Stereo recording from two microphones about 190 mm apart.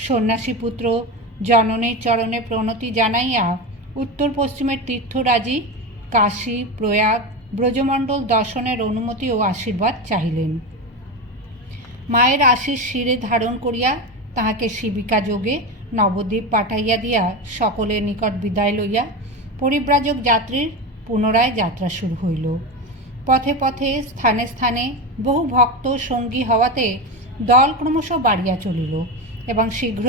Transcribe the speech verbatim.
সন্ন্যাসী পুত্র জননের চরণে প্রণতি জানাইয়া উত্তর পশ্চিমের তীর্থরাজি কাশী প্রয়াগ ব্রজমণ্ডল দর্শনের অনুমতি ও আশীর্বাদ চাহিলেন। মায়ের আশীষ শিরে ধারণ করিয়া তাহাকে শিবিকা যোগে নবদ্বীপ পাঠাইয়া দিয়া সকলের নিকট বিদায় লইয়া পরিব্রাজক যাত্রীর পুনরায় যাত্রা শুরু হইল। পথে পথে স্থানে স্থানে বহু ভক্ত সঙ্গী হওয়াতে দল ক্রমশ বাড়িয়া চলিল এবং শীঘ্র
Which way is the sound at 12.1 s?
45° right (ahead or behind).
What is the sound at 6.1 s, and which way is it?
A woman's voice, 40° right (ahead or behind).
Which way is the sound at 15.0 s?
40° right (ahead or behind).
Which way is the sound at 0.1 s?
35° right (ahead or behind).